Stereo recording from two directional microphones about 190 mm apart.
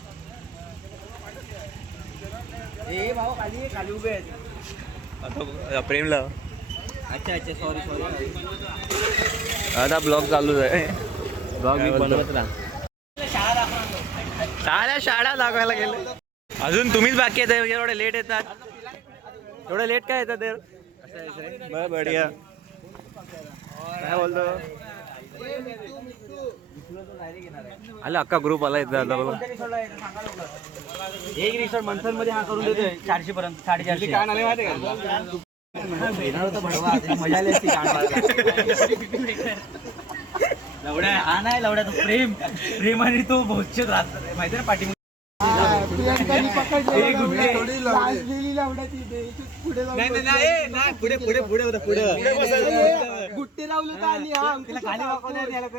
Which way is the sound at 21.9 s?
40° right (ahead or behind).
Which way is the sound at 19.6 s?
20° right (ahead or behind).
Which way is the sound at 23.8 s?
45° right (ahead or behind).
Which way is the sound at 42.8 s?
15° left (ahead or behind).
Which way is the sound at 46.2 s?
20° right (ahead or behind).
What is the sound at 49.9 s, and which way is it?
A man's voice, 55° left (ahead or behind).